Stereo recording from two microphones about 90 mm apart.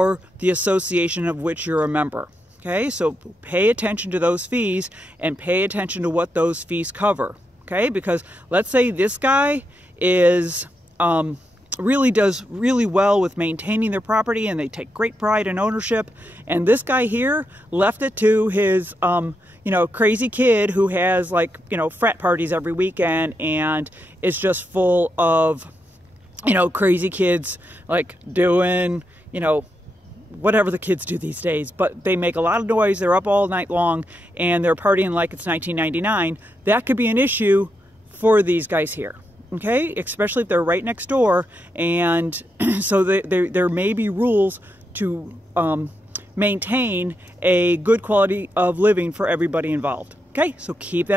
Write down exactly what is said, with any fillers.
or the association of which you're a member. Okay, so pay attention to those fees and pay attention to what those fees cover. Okay, because let's say this guy is um, really does really well with maintaining their property and they take great pride in ownership, and this guy here left it to his um, you know, crazy kid who has, like, you know, frat parties every weekend and is just full of, you know, crazy kids like doing, you know, whatever the kids do these days, but they make a lot of noise, they're up all night long, and they're partying like it's nineteen ninety-nine. That could be an issue for these guys here, okay? Especially if they're right next door, and so they, they, there may be rules to um, maintain a good quality of living for everybody involved. Okay, so keep that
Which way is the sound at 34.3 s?
15° right (ahead or behind).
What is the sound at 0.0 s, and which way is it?
Speech, 15° right (ahead or behind).